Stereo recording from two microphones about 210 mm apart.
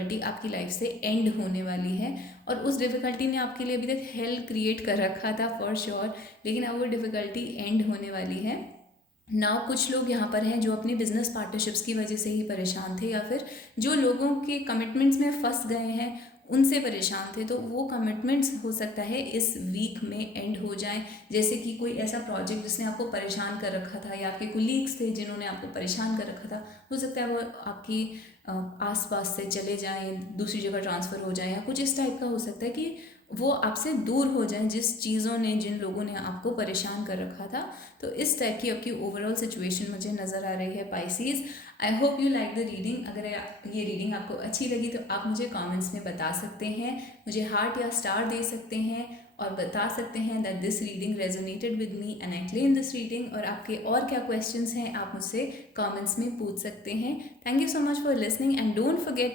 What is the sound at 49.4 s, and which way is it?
A woman's voice, 50° left (ahead or behind).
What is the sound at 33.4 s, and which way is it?
A woman's voice, 45° left (ahead or behind).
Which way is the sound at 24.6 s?
45° left (ahead or behind).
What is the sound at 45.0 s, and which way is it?
A woman's voice, 50° left (ahead or behind).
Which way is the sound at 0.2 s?
45° left (ahead or behind).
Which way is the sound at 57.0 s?
45° left (ahead or behind).